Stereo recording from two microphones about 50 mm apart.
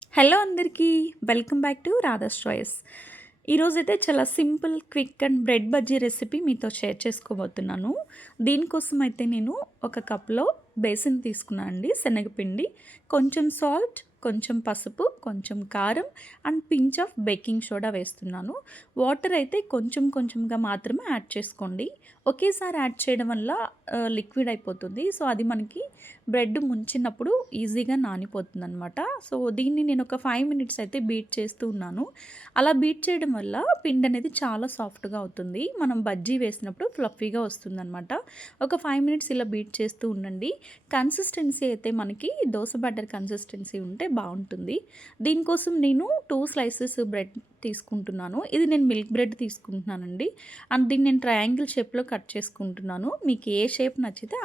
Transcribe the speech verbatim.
Hello అందరికీ welcome back to Radha's choice. ఈరోజైతే చాలా simple quick and bread bajji recipe మీతో షేర్ చేసుకోబోతున్నాను. దీనికోసం అయితే నేను ఒక కప్లో బేసిన్ తీసుకున్నాను అండి, శనగపిండి, కొంచెం సాల్ట్, కొంచెం పసుపు, కొంచెం కారం and pinch of baking soda వేస్తున్నాను. వాటర్ అయితే కొంచెం కొంచెంగా మాత్రమే యాడ్ చేసుకోండి. ఒకేసారి యాడ్ చేయడం వల్ల లిక్విడ్ అయిపోతుంది. సో అది మనకి బ్రెడ్ ముంచినప్పుడు ఈజీగా నానిపోతుంది అనమాట. సో దీన్ని నేను ఒక ఫైవ్ మినిట్స్ అయితే బీట్ చేస్తూ ఉన్నాను. అలా బీట్ చేయడం వల్ల పిండి అనేది చాలా సాఫ్ట్గా అవుతుంది. మనం బజ్జీ వేసినప్పుడు ఫ్లఫీగా వస్తుంది అనమాట. ఒక ఫైవ్ మినిట్స్ ఇలా బీట్ చేస్తూ ఉండండి. కన్సిస్టెన్సీ అయితే మనకి దోశ బ్యాటర్ కన్సిస్టెన్సీ ఉంటే బాగుంటుంది. దీనికోసం నేను టూ స్లైసెస్ బ్రెడ్ తీసుకుంటున్నాను. ఇది నేను మిల్క్ బ్రెడ్ తీసుకుంటున్నానండి. అండ్ దీన్ని నేను ట్రయాంగిల్ షేప్లో కట్ చేసుకుంటున్నాను. మీకు ఏ షేప్ నచ్చితే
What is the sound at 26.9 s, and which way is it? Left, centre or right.
A woman's voice, left.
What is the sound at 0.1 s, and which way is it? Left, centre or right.
A woman's voice, left.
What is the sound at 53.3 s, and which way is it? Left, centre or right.
A woman's voice, left.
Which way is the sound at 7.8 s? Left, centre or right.
Left.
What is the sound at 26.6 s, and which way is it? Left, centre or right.
A woman's voice, left.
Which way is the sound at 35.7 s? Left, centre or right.
Left.